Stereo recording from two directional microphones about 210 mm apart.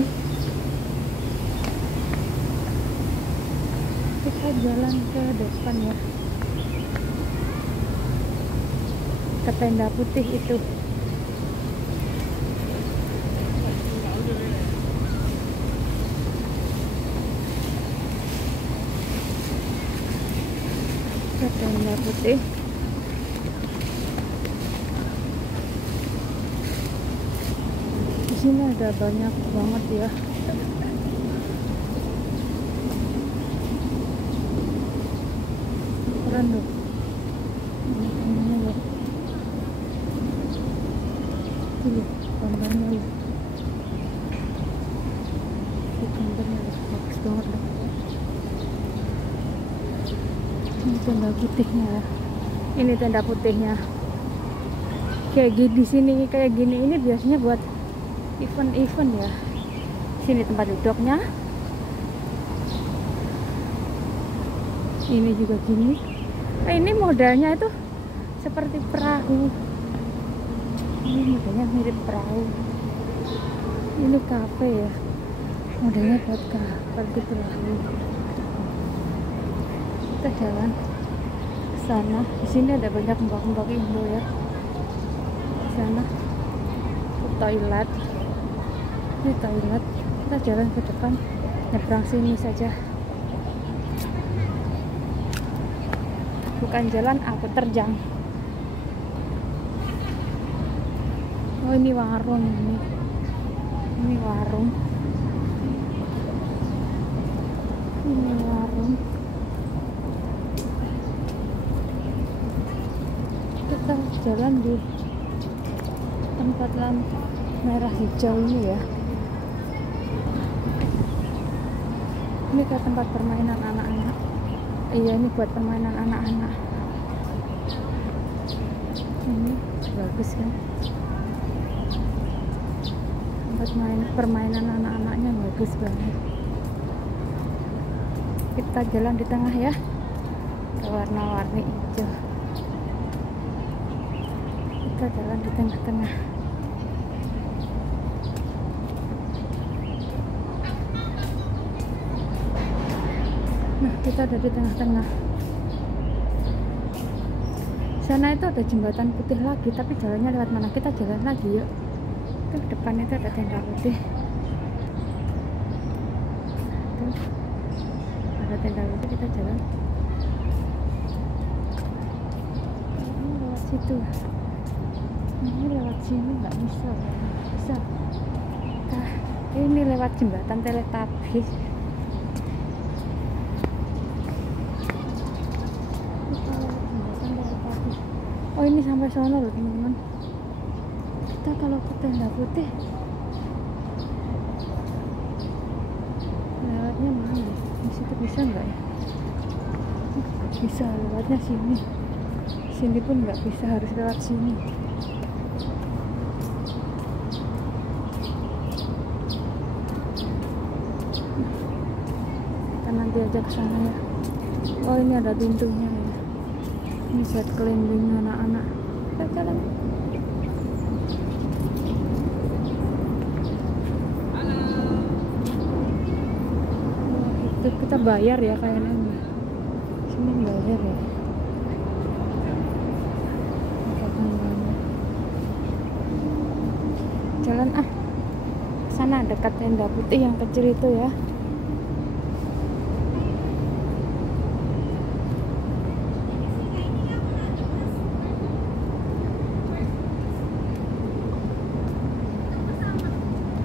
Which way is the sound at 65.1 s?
25° right (ahead or behind).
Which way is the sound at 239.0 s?
10° right (ahead or behind).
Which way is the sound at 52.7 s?
10° right (ahead or behind).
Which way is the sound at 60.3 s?
10° right (ahead or behind).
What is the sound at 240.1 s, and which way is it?
A woman's voice, 20° right (ahead or behind).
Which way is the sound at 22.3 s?
10° right (ahead or behind).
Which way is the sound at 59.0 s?
30° right (ahead or behind).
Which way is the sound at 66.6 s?
10° right (ahead or behind).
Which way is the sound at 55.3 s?
25° right (ahead or behind).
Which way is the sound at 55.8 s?
10° right (ahead or behind).